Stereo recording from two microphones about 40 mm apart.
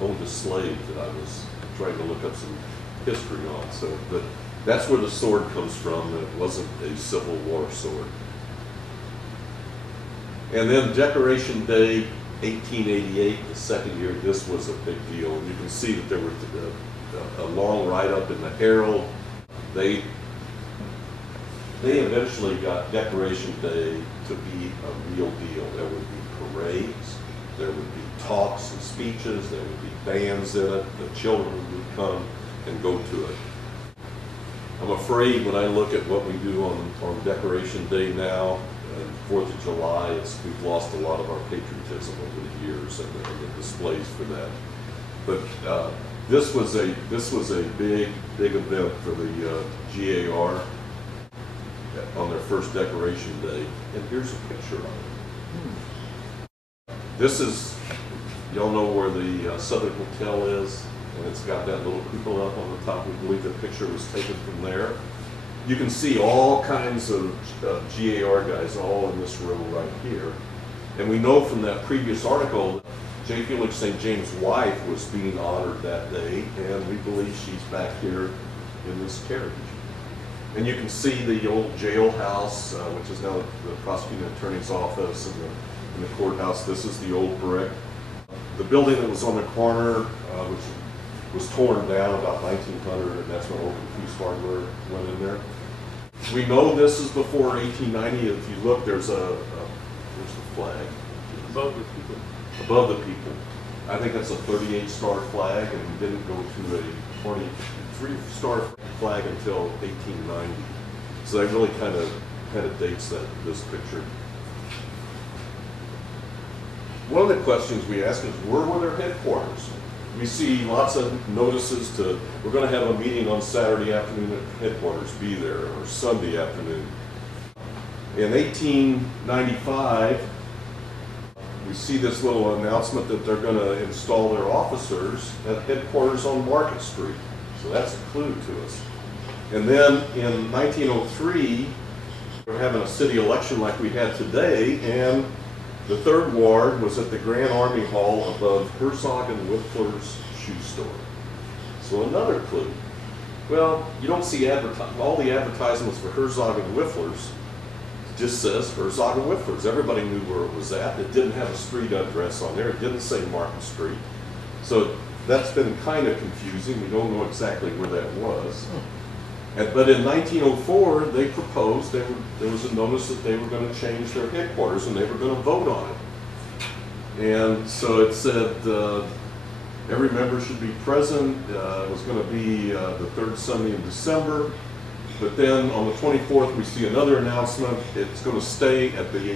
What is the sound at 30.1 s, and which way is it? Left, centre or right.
A man's voice, left.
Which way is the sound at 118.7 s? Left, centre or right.
Left.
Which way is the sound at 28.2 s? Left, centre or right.
Centre.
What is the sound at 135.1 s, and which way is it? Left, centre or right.
Speech, left.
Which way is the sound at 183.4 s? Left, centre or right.
Centre.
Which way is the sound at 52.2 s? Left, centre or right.
Left.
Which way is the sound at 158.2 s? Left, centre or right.
Centre.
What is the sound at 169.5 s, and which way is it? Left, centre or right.
Speech, left.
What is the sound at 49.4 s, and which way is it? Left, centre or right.
Speech, left.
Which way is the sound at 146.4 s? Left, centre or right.
Left.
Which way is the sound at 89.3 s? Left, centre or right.
Left.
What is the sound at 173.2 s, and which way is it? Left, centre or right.
Speech, left.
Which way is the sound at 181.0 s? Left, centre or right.
Centre.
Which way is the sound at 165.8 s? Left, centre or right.
Left.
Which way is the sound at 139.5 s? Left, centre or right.
Centre.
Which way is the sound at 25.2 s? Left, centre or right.
Left.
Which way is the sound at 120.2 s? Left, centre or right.
Centre.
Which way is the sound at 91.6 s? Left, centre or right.
Left.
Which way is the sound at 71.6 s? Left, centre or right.
Left.